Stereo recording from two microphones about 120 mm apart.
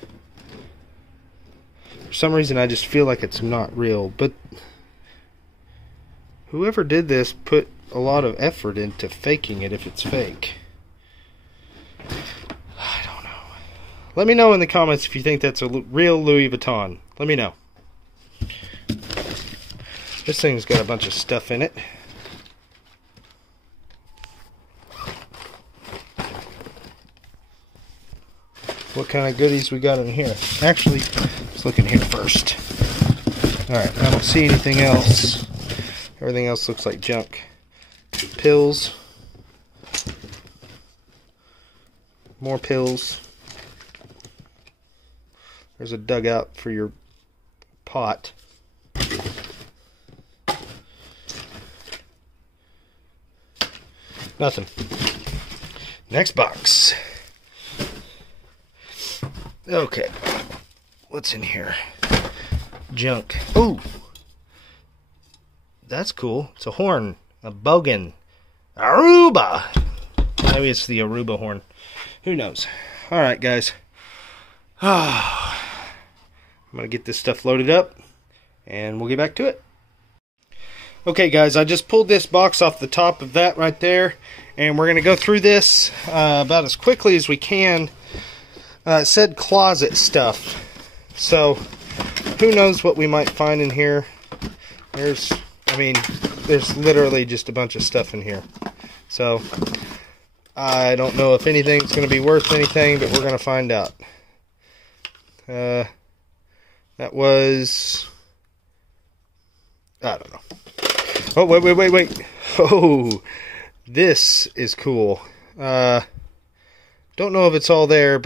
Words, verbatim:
For some reason I just feel like it's not real, but whoever did this put a lot of effort into faking it if it's fake. I don't know. Let me know in the comments if you think that's a real Louis Vuitton. Let me know. This thing's got a bunch of stuff in it. What kind of goodies we got in here? Actually, let's look in here first. Alright, I don't see anything else. Everything else looks like junk. Pills. More pills. There's a dugout for your pot. Nothing. Next box. Okay. What's in here? Junk. Ooh! That's cool. It's a horn. A bogan. Aruba! Maybe it's the Aruba horn. Who knows? Alright, guys. I'm going to get this stuff loaded up, and we'll get back to it. Okay, guys, I just pulled this box off the top of that right there, and we're going to go through this uh, about as quickly as we can. Uh, it said closet stuff, so who knows what we might find in here. There's, I mean, there's literally just a bunch of stuff in here. So, I don't know if anything's going to be worth anything, but we're going to find out. Uh, that was, I don't know. Oh, wait, wait, wait, wait. Oh, this is cool. Uh, don't know if it's all there, but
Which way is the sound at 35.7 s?
30° left (ahead or behind).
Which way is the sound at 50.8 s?
40° left (ahead or behind).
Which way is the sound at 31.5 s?
25° left (ahead or behind).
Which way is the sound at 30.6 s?
40° left (ahead or behind).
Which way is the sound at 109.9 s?
30° left (ahead or behind).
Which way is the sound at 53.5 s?
35° left (ahead or behind).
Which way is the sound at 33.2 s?
5° left (ahead or behind).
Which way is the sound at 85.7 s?
25° left (ahead or behind).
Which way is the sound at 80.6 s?
10° left (ahead or behind).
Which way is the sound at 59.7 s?
40° left (ahead or behind).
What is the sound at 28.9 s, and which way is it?
Speech, 25° left (ahead or behind).